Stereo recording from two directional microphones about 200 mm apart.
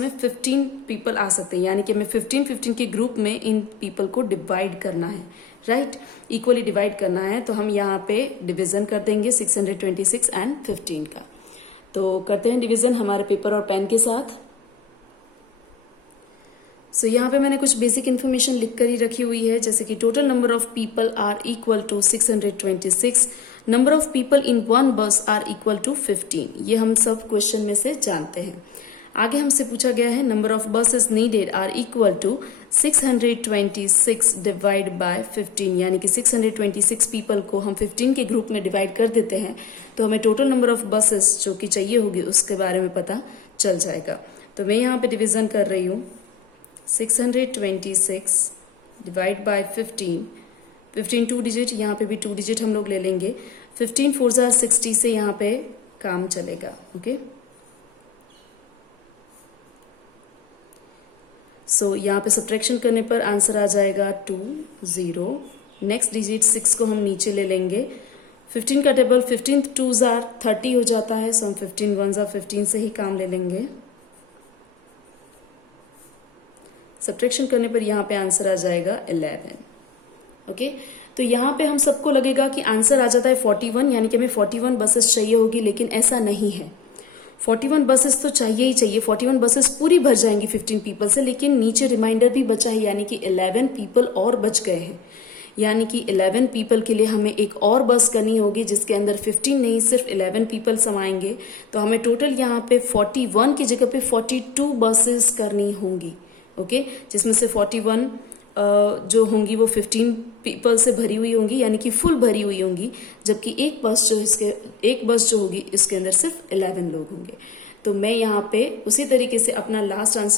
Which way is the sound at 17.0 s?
50° left (ahead or behind).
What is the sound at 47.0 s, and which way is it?
A woman's voice, 50° left (ahead or behind).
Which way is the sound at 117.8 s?
40° left (ahead or behind).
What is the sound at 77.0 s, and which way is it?
A woman's voice, 45° left (ahead or behind).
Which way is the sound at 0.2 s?
45° left (ahead or behind).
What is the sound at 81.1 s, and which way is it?
A woman's voice, 40° left (ahead or behind).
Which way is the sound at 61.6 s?
45° left (ahead or behind).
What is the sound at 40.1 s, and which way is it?
A woman's voice, 40° left (ahead or behind).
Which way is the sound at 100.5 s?
45° left (ahead or behind).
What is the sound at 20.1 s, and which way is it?
A woman's voice, 50° left (ahead or behind).